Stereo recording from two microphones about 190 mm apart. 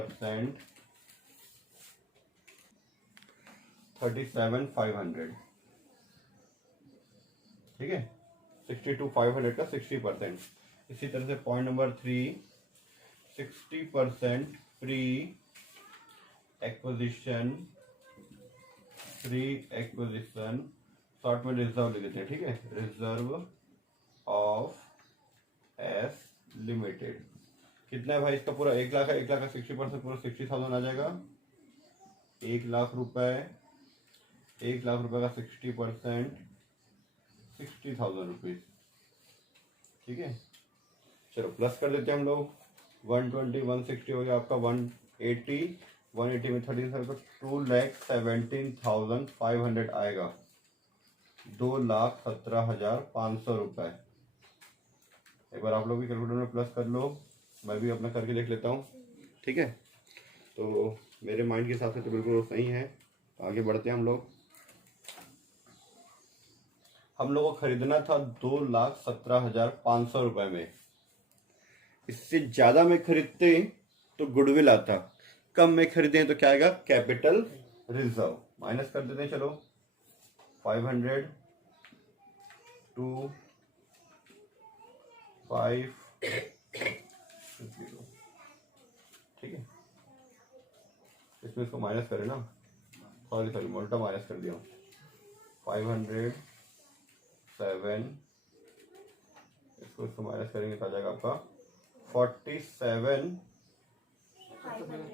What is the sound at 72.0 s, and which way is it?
Speech, 55° right (ahead or behind).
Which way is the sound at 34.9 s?
25° right (ahead or behind).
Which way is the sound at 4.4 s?
20° right (ahead or behind).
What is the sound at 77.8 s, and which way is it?
Speech, 25° right (ahead or behind).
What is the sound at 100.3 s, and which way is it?
Speech, 20° right (ahead or behind).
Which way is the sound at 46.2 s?
25° right (ahead or behind).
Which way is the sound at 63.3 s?
55° right (ahead or behind).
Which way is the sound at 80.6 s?
15° right (ahead or behind).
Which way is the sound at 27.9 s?
35° right (ahead or behind).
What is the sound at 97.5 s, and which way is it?
Speech, 20° right (ahead or behind).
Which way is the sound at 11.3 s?
35° right (ahead or behind).